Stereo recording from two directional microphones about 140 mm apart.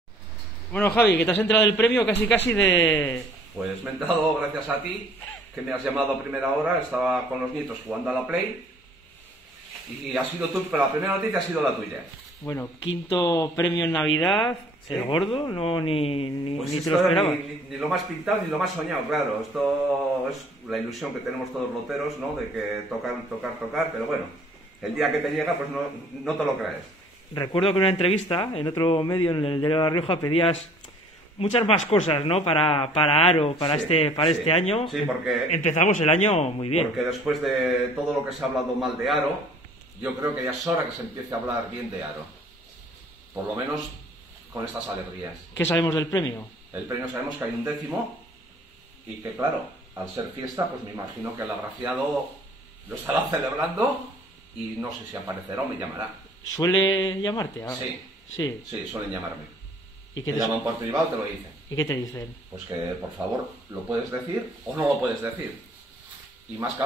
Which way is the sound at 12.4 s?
25° left (ahead or behind).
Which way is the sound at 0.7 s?
10° left (ahead or behind).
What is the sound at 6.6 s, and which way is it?
A man's voice, 5° right (ahead or behind).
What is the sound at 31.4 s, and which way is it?
Speech, 45° left (ahead or behind).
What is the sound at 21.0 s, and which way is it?
Speech, 5° right (ahead or behind).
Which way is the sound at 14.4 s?
40° left (ahead or behind).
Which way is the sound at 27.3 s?
35° left (ahead or behind).